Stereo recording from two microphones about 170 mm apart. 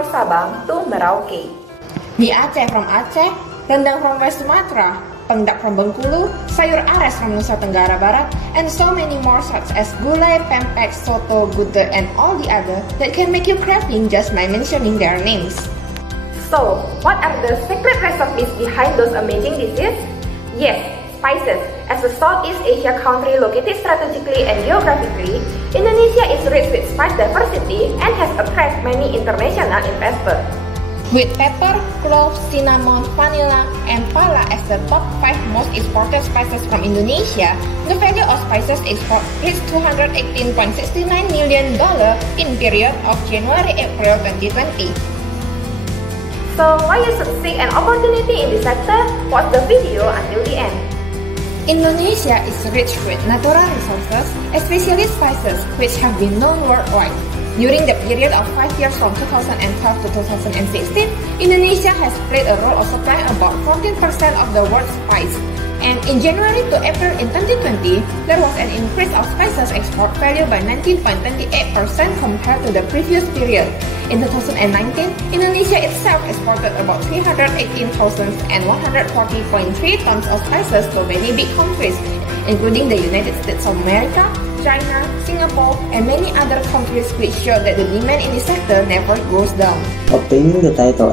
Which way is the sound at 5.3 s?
60° left (ahead or behind).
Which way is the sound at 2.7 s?
40° right (ahead or behind).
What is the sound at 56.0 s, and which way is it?
Speech, 60° left (ahead or behind).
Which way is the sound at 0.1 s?
Centre (ahead or behind).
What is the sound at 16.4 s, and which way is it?
Speech, centre (ahead or behind).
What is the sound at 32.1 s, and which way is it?
Music, 60° left (ahead or behind).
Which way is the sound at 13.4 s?
50° left (ahead or behind).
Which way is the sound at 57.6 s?
60° left (ahead or behind).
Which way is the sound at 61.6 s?
65° left (ahead or behind).